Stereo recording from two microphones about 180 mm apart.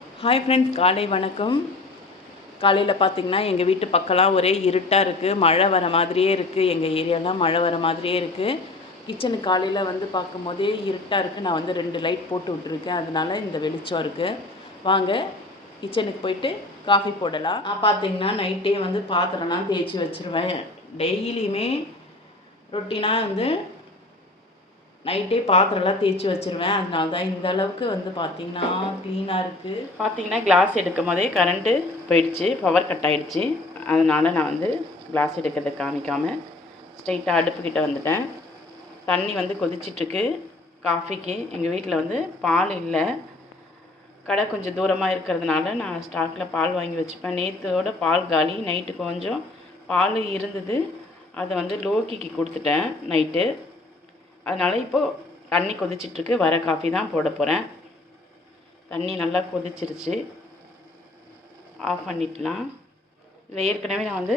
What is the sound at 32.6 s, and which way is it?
Speech, 10° left (ahead or behind).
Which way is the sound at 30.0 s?
5° right (ahead or behind).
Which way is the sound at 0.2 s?
35° left (ahead or behind).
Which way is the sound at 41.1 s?
40° right (ahead or behind).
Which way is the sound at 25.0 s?
35° left (ahead or behind).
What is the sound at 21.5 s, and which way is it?
A woman's voice, 35° left (ahead or behind).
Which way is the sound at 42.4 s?
Centre (ahead or behind).